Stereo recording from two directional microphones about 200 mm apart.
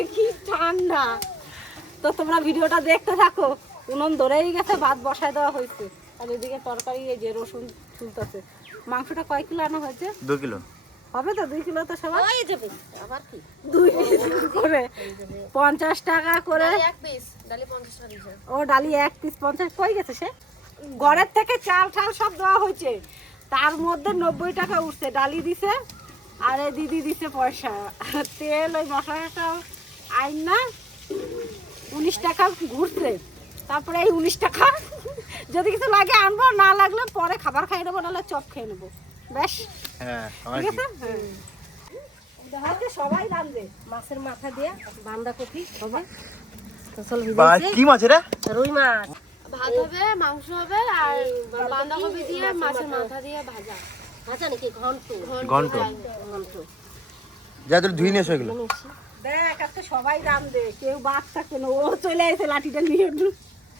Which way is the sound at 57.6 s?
10° right (ahead or behind).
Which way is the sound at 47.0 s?
Centre (ahead or behind).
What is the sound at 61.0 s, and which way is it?
Speech, 10° right (ahead or behind).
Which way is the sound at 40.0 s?
5° right (ahead or behind).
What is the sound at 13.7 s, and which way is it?
Speech, 60° left (ahead or behind).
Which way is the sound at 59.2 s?
55° right (ahead or behind).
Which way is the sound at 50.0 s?
45° left (ahead or behind).